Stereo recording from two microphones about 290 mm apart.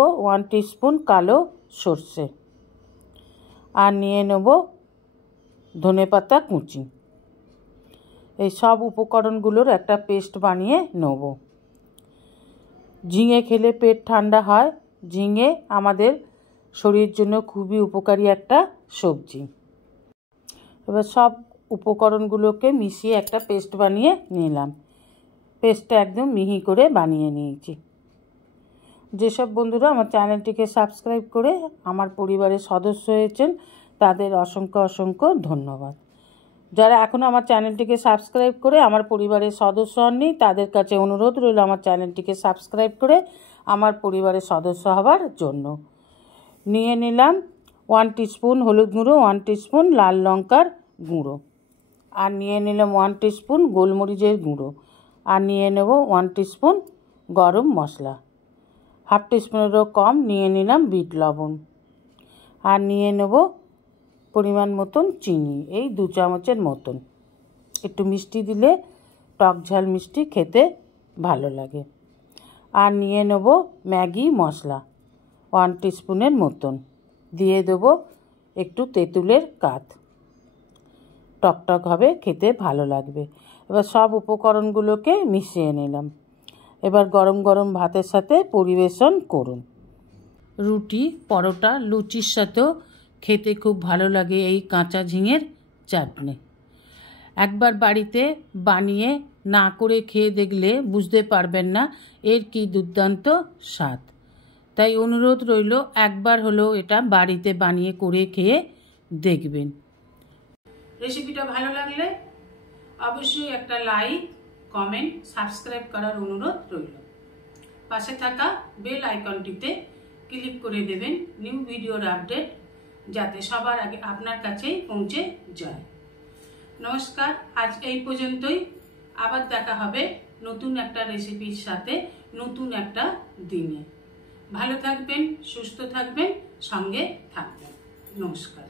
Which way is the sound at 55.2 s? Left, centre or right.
Centre.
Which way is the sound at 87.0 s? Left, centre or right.
Centre.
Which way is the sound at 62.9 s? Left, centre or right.
Centre.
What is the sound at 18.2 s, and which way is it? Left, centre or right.
Speech, left.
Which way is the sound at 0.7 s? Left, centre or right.
Centre.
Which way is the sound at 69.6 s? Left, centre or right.
Centre.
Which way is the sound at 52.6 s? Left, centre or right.
Centre.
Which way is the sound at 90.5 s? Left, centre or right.
Centre.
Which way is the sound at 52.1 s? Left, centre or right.
Left.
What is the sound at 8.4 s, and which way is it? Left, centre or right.
A woman's voice, centre.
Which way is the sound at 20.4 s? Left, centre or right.
Centre.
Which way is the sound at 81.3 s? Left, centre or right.
Centre.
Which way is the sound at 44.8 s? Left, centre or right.
Left.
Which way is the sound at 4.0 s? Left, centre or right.
Centre.